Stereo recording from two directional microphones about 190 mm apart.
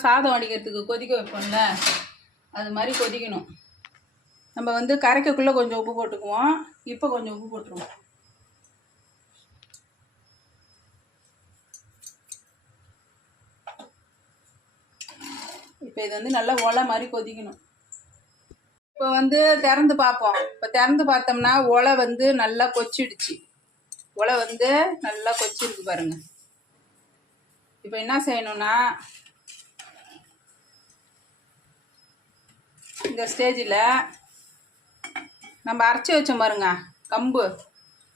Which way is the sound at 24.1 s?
Centre (ahead or behind).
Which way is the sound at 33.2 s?
10° right (ahead or behind).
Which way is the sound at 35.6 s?
Centre (ahead or behind).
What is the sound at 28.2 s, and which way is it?
Speech, 5° right (ahead or behind).